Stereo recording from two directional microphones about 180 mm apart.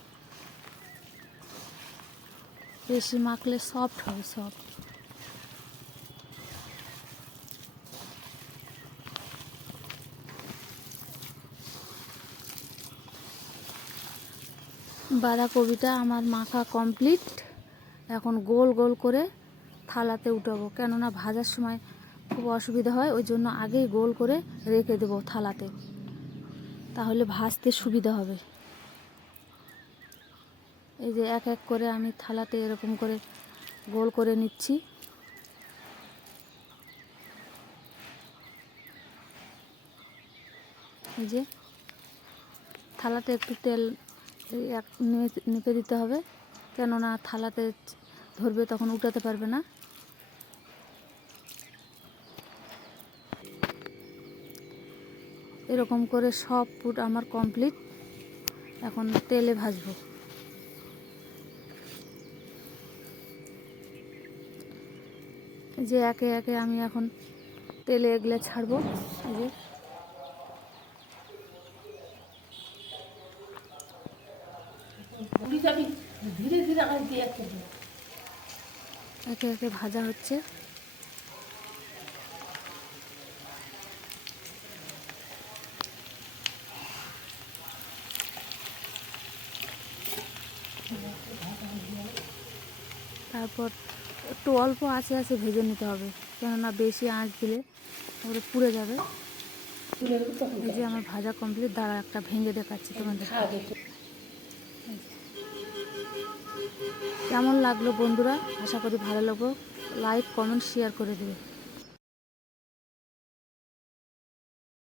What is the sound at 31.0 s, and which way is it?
A woman's voice, 20° left (ahead or behind).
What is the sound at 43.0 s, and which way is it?
A woman's voice, 20° left (ahead or behind).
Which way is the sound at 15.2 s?
25° left (ahead or behind).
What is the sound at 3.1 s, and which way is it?
Speech, 20° left (ahead or behind).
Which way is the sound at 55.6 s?
20° left (ahead or behind).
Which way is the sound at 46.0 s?
20° left (ahead or behind).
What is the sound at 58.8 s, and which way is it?
Speech, 20° left (ahead or behind).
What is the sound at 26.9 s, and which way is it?
Speech, 25° left (ahead or behind).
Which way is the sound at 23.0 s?
20° left (ahead or behind).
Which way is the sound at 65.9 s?
15° left (ahead or behind).